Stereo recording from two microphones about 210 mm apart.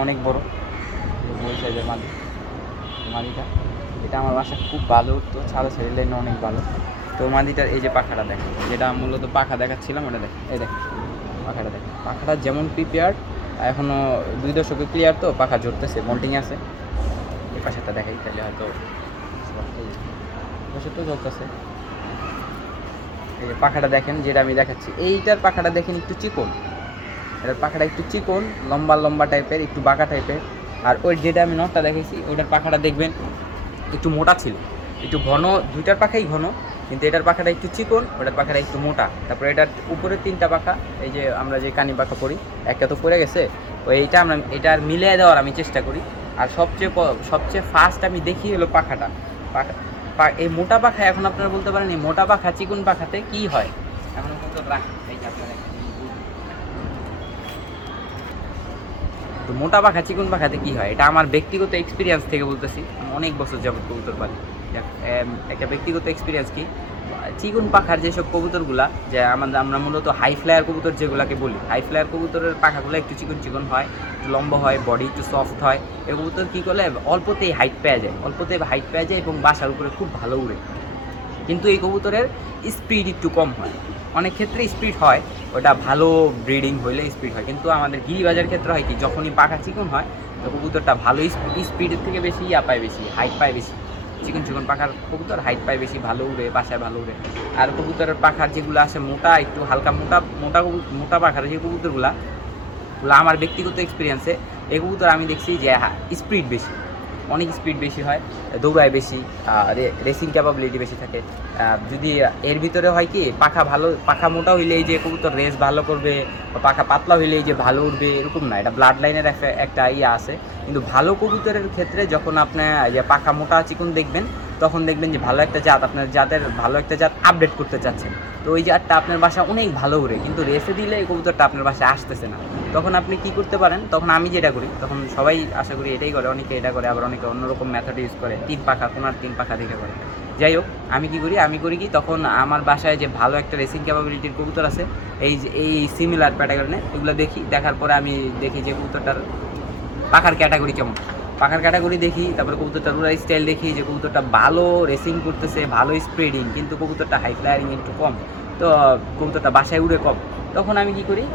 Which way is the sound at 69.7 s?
10° left (ahead or behind).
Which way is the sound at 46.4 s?
5° left (ahead or behind).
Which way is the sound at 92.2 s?
10° left (ahead or behind).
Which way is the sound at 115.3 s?
10° left (ahead or behind).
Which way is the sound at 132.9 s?
15° left (ahead or behind).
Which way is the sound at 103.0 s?
10° left (ahead or behind).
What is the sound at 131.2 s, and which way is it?
A man's voice, 15° left (ahead or behind).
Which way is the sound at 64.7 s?
10° left (ahead or behind).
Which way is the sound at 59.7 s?
10° left (ahead or behind).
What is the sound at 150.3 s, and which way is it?
Speech, 10° left (ahead or behind).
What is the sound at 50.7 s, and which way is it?
Speech, 10° left (ahead or behind).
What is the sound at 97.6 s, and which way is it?
Speech, 5° left (ahead or behind).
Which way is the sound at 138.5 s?
10° left (ahead or behind).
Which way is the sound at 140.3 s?
10° left (ahead or behind).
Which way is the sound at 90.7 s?
10° left (ahead or behind).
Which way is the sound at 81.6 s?
10° left (ahead or behind).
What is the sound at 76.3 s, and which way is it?
A man's voice, 10° left (ahead or behind).